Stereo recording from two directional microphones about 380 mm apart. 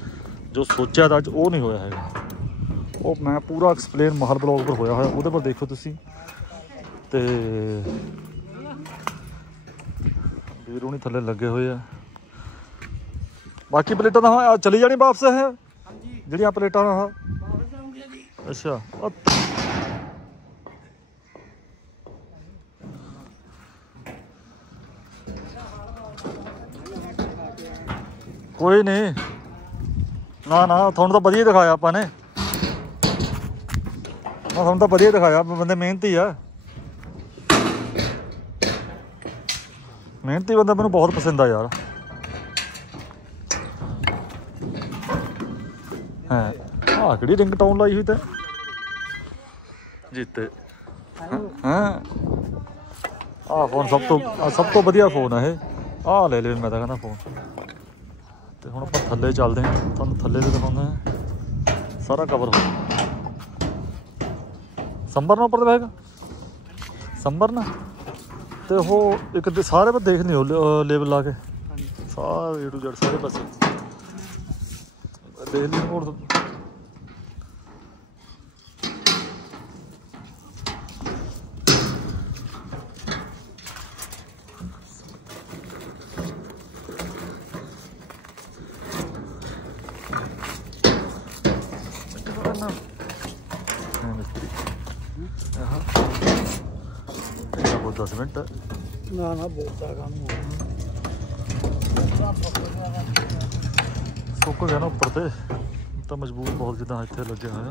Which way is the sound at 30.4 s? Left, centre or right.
Centre.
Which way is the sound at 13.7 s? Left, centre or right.
Centre.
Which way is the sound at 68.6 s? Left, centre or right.
Centre.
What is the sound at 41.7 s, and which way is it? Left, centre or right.
Music, left.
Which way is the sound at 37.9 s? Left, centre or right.
Right.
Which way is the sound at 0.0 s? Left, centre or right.
Centre.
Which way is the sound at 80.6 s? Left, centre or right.
Centre.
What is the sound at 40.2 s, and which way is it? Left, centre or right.
Speech, centre.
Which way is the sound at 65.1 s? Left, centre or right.
Centre.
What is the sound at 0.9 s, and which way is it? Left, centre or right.
Speech, centre.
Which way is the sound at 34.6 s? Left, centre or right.
Centre.